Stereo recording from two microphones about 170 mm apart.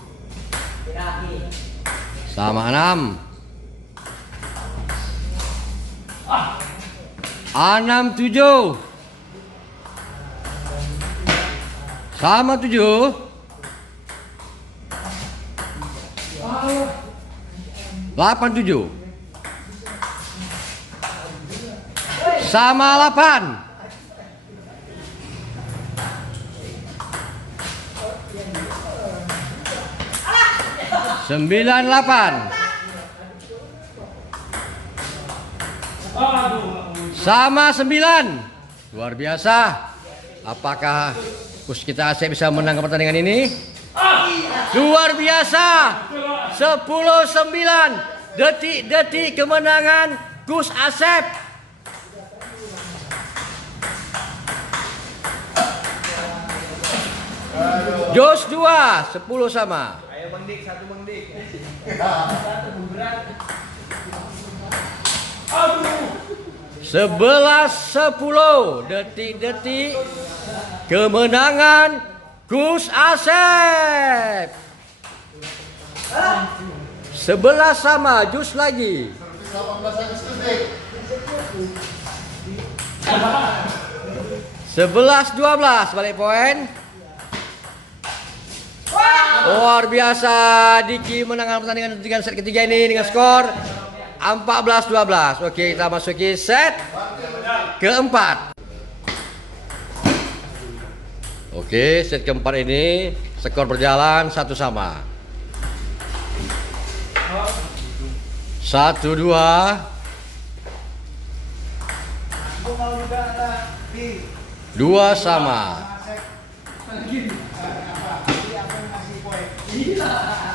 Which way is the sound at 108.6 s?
5° right (ahead or behind).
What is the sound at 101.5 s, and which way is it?
A man's voice, 5° right (ahead or behind).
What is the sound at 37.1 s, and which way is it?
A man's voice, 5° right (ahead or behind).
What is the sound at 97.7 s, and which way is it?
A man's voice, 5° right (ahead or behind).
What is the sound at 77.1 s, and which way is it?
A man's voice, 10° right (ahead or behind).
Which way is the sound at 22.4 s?
5° right (ahead or behind).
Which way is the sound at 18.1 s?
5° right (ahead or behind).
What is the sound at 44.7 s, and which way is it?
A man's voice, 5° right (ahead or behind).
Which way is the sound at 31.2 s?
5° right (ahead or behind).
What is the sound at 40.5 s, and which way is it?
A man's voice, 5° right (ahead or behind).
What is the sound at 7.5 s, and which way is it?
A man's voice, 5° right (ahead or behind).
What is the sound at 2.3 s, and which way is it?
A man's voice, 5° right (ahead or behind).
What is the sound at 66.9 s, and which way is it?
A man's voice, 10° right (ahead or behind).